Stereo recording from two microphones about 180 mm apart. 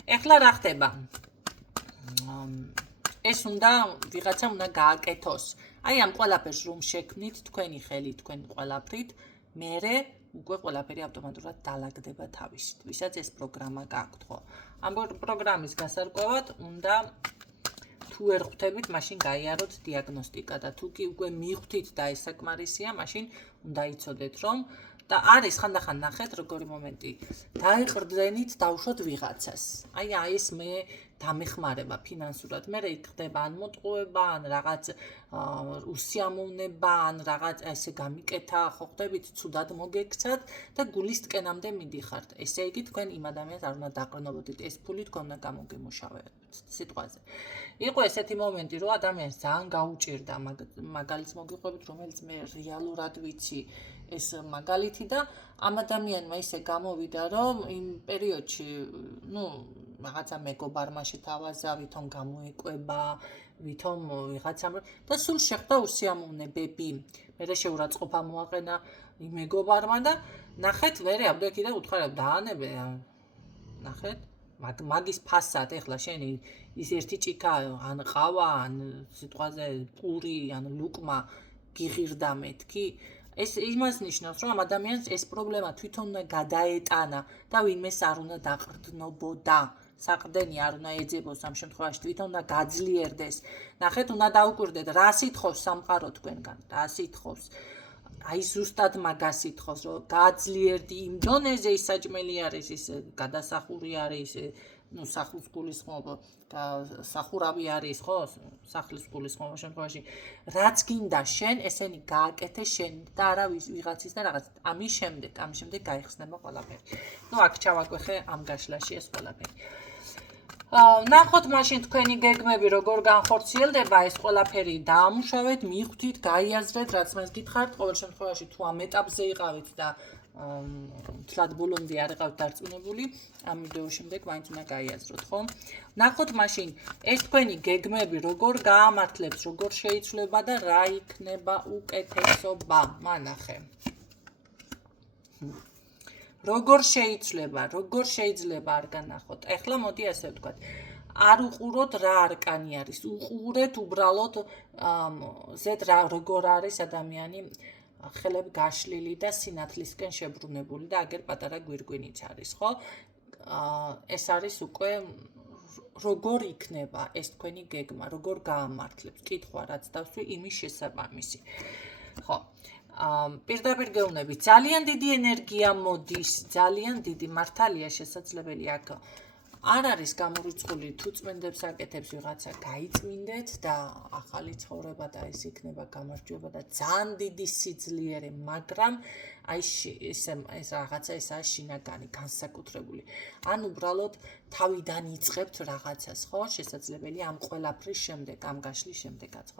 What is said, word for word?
ეხლა რა ხდება? ეს უნდა ვიღაცა უნდა გააკეთოს. აი ამ ყველაფერს რომ შექმნით თქვენი ხელით, თქვენი ყველაფრით, მერე უკვე ყველაფერი ავტომატურად დალაგდება თავისით. ვისაც ეს პროგრამა გააქვთ, ხო? ამ პროგრამის გასარკვევად უნდა თუ ვერ ხვდებით, მაშინ გაიაროთ დიაგნოსტიკა და თუ კი უკვე მიხვდით და ეს საკმარისია, მაშინ უნდა იცოდეთ, რომ და არის ხანდახან ნახეთ როგორი მომენტი. დაიყრდენით დავუშვათ ვიღაცას. აი აი ეს მე დამეხმარება ფინანსურად. მე იქ ხდება ან მოტყუება, ან რაღაც უსიამოვნება, ან რაღაც ესე გამიკეთა, ხო ხდებით, ცუდად მოგექცათ და გულის ტკენამდე მიდიხართ. ესე იგი თქვენ იმ ადამიანს არ უნდა დაყრდნობოდით. ეს ფული თქვენ უნდა გამოგემუშავებთ სიტყვაზე. იყო ესეთი მომენტი, რომ ადამიანს ძალიან გაუჭირდა მაგალითს მოგიყვებით, რომელიც მე რეალურად ვიცი ეს მაგალითი და ამ ადამიანმა ისე გამოვიდა, რომ იმ პერიოდში, ну, რაღაცა მეგობარმა შეთავაზა, ვითომ გამოეკვება, ვითომ ვიღაცამ და სულ შეხვდა უსიამოვნებები. მერე შეურაცხყოფა მოაყენა იმ მეგობარმა და ნახეთ, მერე აბდექი და უთხარებ დაანებე. ნახეთ, მაგის ფასად ეხლა შენი ის ერთი ჭიქა, ან ყავა, ან სიტყვაზე პური, ან ლუკმა გიღირდა მეთქი. ეს იმას ნიშნავს, რომ ამ ადამიანს ეს პრობლემა თვითონ უნდა გადაეტანა და ვინმეს არ უნდა დაყრდნობოდა. საყრდენი არ უნდა ეძებოს ამ შემთხვევაში, თვითონ უნდა გაძლიერდეს. ნახეთ, უნდა დაუკვირდეთ, რა სიტყავს სამყარო თქვენგან, რა სიტყავს. აი ზუსტად მაგას სიტყავს, რომ გაძლიერდი იმ დონეზე ის საჭმელი არის, ის გადასახური არის, ну სახლის გულისხმობა და სახურავი არის, ხო? სახლის გულისხმობა შემთხვევაში, რაც გინდა შენ, ესენი გააკეთე შენ და არა ვიღაცის და რაღაც. ამის შემდეგ, ამის შემდეგ გაიხსნება ყველაფერი. ну აქ ჩავაკვეხე ამ გაშლაში ეს ყველაფერი. ნახოთ მაშინ თქვენი გეგმები როგორ განხორციელდება, ეს ყველაფერი დაამუშავეთ, მიხვდით, გაიაზრეთ, რაც მას გითხართ, ყოველ შემთხვევაში თუ ამ ეტაპზე იყავით და თლად ბოლომდე არ იყავთ დარწმუნებული, ამ ვიდეოს შემდეგ მაინც უნდა გაიაზროთ, ხო? ნახოთ მაშინ ეს თქვენი გეგმები როგორ გაამართლებს, როგორ შეიცვლება და რა იქნება უკეთესობა. მანახე. როგორ შეიცვლება, როგორ შეიძლება არ განახოთ. ეხლა მოდი ასე ვთქვათ. არ უყუროთ რა არკანი არის. უყურეთ უბრალოდ ზედ რა როგორ არის ადამიანი ხელები გაშლილი და სინათლისკენ შებრუნებული და აგერ პატარა გვირგვინიც არის, ხო? ეს არის უკვე როგორ იქნება ეს თქვენი გეგმა, როგორ გაამართლებს. კითხვა რაც დავსვი იმის შესაბამისი. ხო. პირდაპირ გეუბნები, ძალიან დიდი ენერგია მოდის, ძალიან დიდი მართალია შესაძლებელი აქ არ არის გამორიცხული თუ წმენდებს აკეთებს ვიღაცა გაიწმინდეთ და ახალი ცხოვრება და ეს იქნება გამარჯვება და ძალიან დიდი სიძლიერე, მაგრამ აი ეს ეს რაღაცა ესაა შინაგანი, განსაკუთრებული. ან უბრალოდ თავიდან იწყებთ რაღაცას, ხო? შესაძლებელი ამ ყველაფრის შემდეგ, ამ გაშლის შემდეგაც.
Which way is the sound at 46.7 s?
20° left (ahead or behind).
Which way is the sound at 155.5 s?
20° left (ahead or behind).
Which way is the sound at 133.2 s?
25° left (ahead or behind).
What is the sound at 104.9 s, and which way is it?
Speech, 20° left (ahead or behind).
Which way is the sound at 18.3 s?
20° left (ahead or behind).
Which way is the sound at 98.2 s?
20° left (ahead or behind).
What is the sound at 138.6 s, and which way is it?
Speech, 20° left (ahead or behind).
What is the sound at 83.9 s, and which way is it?
Speech, 20° left (ahead or behind).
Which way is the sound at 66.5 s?
25° left (ahead or behind).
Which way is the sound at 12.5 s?
75° left (ahead or behind).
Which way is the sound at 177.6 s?
20° left (ahead or behind).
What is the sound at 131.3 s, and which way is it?
A woman's voice, 25° left (ahead or behind).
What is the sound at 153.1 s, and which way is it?
Speech, 20° left (ahead or behind).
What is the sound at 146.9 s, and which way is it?
Speech, 20° left (ahead or behind).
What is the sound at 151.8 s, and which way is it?
Speech, 20° left (ahead or behind).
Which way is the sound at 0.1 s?
20° left (ahead or behind).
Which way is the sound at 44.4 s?
20° left (ahead or behind).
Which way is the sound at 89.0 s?
20° left (ahead or behind).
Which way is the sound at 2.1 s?
15° left (ahead or behind).